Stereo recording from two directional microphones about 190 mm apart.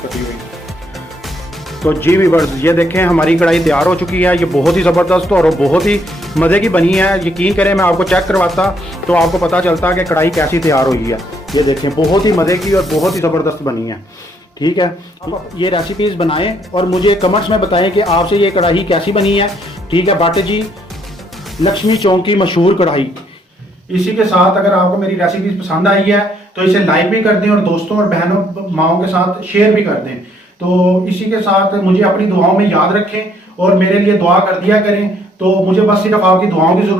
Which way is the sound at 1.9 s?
10° left (ahead or behind).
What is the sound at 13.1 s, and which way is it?
Speech, 15° left (ahead or behind).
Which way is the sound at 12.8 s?
Centre (ahead or behind).